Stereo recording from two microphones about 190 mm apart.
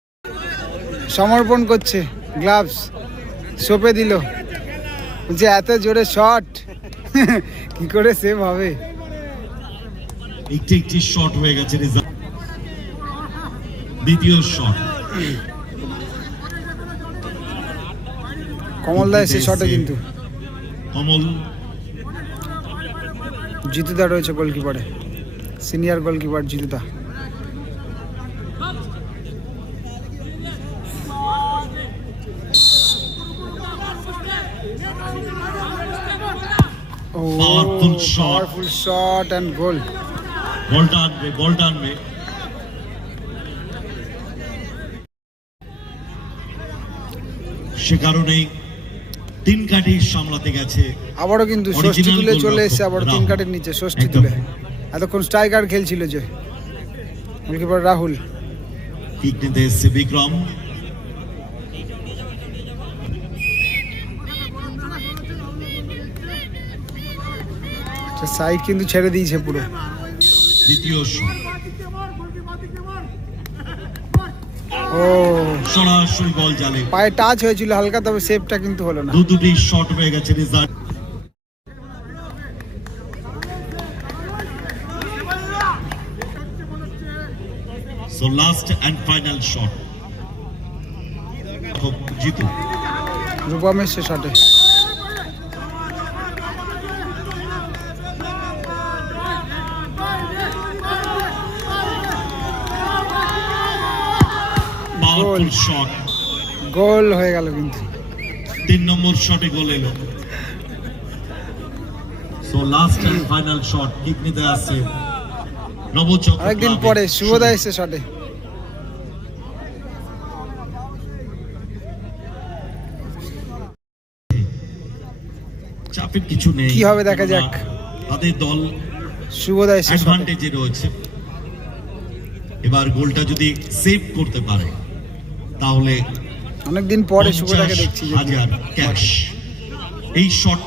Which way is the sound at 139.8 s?
45° left (ahead or behind).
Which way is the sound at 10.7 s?
50° left (ahead or behind).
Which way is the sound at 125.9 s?
50° left (ahead or behind).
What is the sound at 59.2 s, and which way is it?
A man's voice, 45° left (ahead or behind).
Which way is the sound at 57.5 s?
Centre (ahead or behind).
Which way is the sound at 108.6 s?
50° left (ahead or behind).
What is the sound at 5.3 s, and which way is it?
A man's voice, centre (ahead or behind).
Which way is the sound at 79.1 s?
45° left (ahead or behind).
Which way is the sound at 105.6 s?
45° left (ahead or behind).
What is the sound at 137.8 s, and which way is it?
A man's voice, 50° left (ahead or behind).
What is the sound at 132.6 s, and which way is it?
A man's voice, 45° left (ahead or behind).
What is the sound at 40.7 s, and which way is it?
A man's voice, 40° left (ahead or behind).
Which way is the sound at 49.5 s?
50° left (ahead or behind).